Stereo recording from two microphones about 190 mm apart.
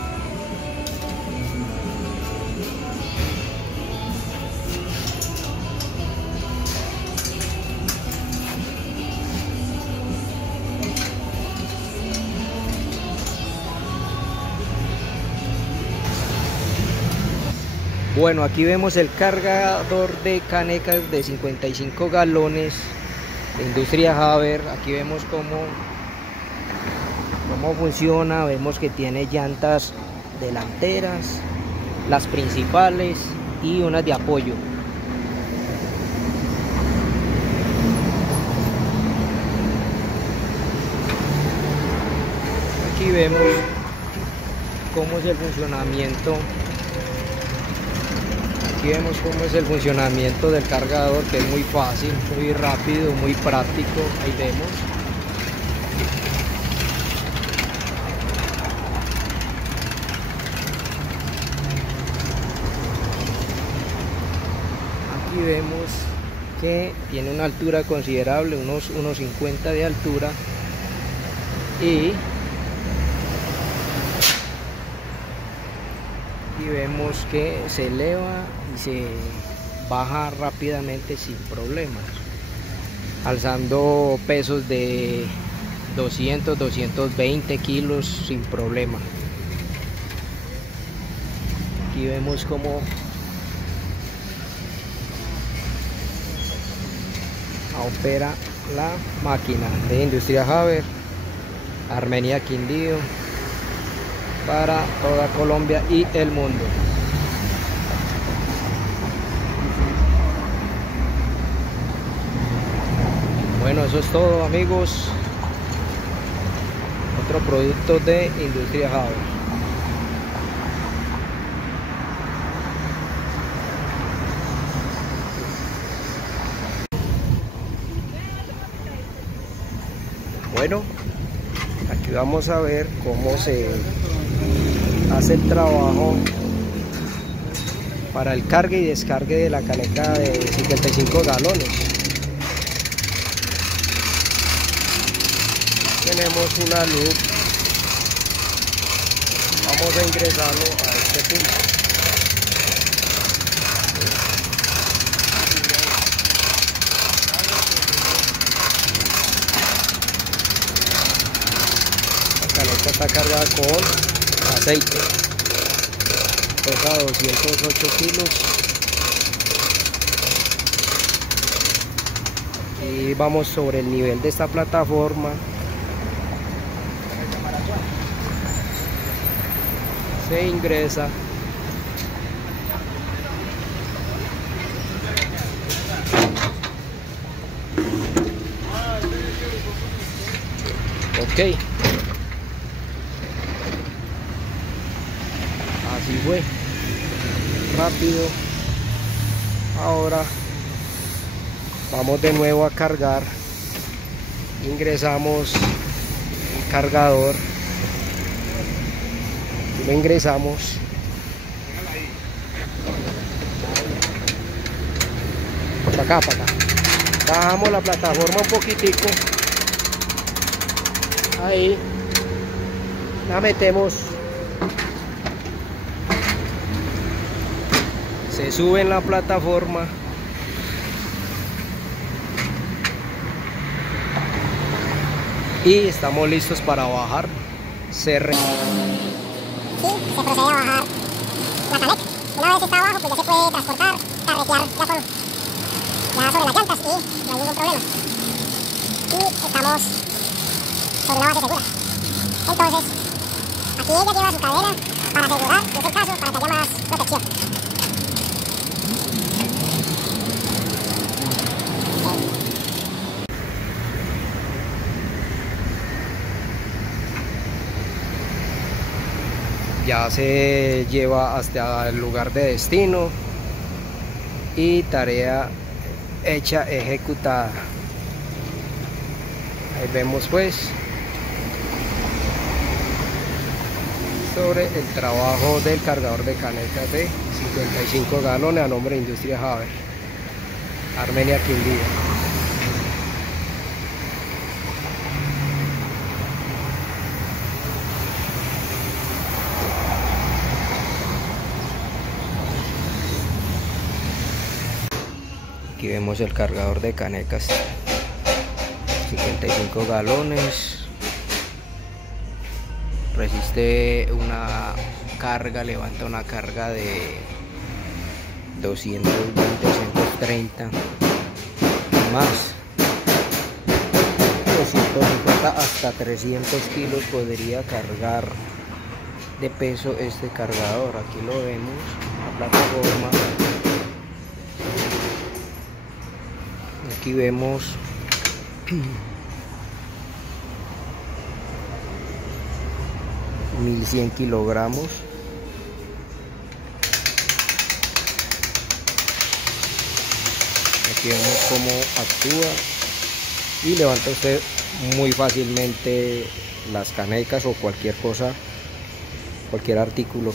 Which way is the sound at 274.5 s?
Centre (ahead or behind).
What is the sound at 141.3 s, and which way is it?
Speech, centre (ahead or behind).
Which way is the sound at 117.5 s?
Centre (ahead or behind).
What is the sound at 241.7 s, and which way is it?
Vehicle, centre (ahead or behind).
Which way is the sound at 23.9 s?
5° left (ahead or behind).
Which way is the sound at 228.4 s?
Centre (ahead or behind).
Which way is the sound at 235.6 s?
Centre (ahead or behind).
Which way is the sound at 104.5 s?
Centre (ahead or behind).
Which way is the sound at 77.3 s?
5° right (ahead or behind).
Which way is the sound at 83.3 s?
10° right (ahead or behind).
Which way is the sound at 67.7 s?
5° right (ahead or behind).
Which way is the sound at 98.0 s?
15° right (ahead or behind).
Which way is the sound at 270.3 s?
Centre (ahead or behind).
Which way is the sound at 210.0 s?
20° right (ahead or behind).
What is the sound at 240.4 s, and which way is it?
Speech, centre (ahead or behind).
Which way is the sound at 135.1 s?
10° right (ahead or behind).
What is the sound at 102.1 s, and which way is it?
Speech, centre (ahead or behind).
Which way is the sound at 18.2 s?
10° left (ahead or behind).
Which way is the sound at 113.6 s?
Centre (ahead or behind).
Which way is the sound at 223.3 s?
10° left (ahead or behind).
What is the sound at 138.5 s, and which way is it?
Speech, centre (ahead or behind).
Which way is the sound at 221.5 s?
25° left (ahead or behind).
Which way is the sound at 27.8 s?
10° right (ahead or behind).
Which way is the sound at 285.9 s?
Centre (ahead or behind).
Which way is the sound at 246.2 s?
Centre (ahead or behind).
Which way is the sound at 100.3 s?
5° left (ahead or behind).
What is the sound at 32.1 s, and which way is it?
Speech, centre (ahead or behind).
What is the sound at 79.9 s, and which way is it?
Speech, centre (ahead or behind).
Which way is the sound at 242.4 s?
Centre (ahead or behind).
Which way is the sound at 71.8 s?
5° right (ahead or behind).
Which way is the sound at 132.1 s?
10° right (ahead or behind).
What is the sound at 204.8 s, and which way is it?
Speech, centre (ahead or behind).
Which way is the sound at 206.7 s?
Centre (ahead or behind).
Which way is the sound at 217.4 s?
15° right (ahead or behind).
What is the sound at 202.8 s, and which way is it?
Speech, 10° right (ahead or behind).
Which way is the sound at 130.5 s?
Centre (ahead or behind).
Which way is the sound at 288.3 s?
5° left (ahead or behind).